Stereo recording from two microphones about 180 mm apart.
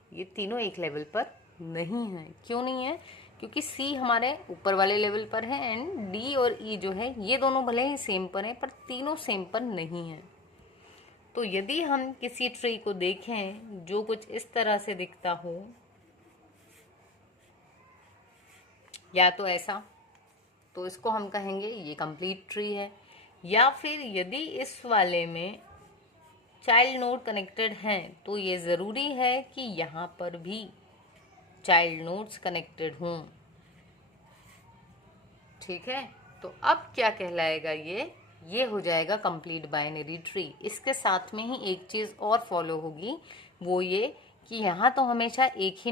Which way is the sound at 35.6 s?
15° left (ahead or behind).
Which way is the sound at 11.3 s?
40° left (ahead or behind).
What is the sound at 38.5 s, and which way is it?
A woman's voice, 15° left (ahead or behind).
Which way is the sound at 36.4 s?
Centre (ahead or behind).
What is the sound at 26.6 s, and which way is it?
A woman's voice, 30° left (ahead or behind).